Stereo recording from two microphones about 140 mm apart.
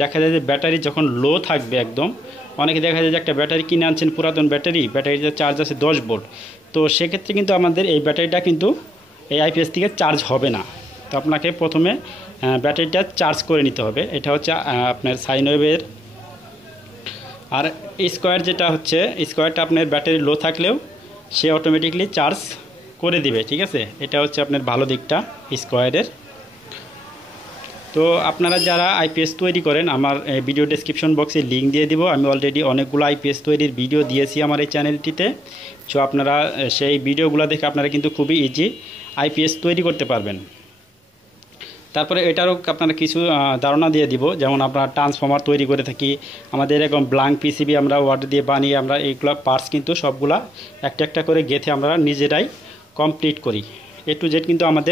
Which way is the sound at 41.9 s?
5° right (ahead or behind).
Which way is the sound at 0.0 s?
Centre (ahead or behind).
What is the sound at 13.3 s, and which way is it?
A man's voice, centre (ahead or behind).